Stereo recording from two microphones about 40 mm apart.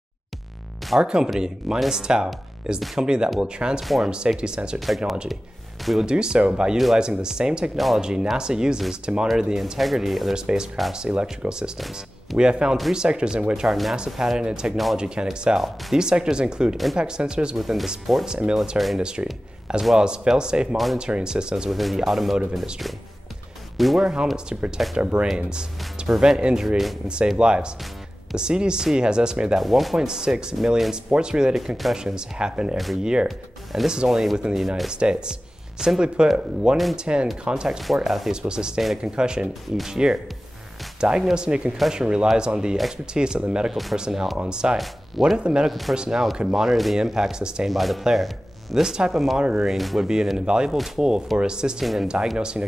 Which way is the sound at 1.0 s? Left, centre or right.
Right.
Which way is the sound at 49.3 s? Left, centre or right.
Right.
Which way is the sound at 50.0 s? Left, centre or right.
Centre.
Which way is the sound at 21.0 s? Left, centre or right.
Right.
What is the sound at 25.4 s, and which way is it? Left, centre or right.
Speech, right.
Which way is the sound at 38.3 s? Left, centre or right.
Right.